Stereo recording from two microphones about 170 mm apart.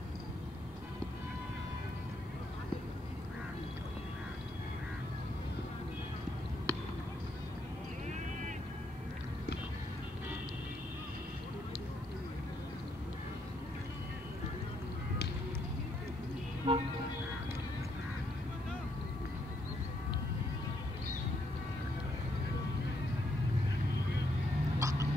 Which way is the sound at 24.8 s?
20° right (ahead or behind).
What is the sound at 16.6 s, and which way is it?
Music, 35° right (ahead or behind).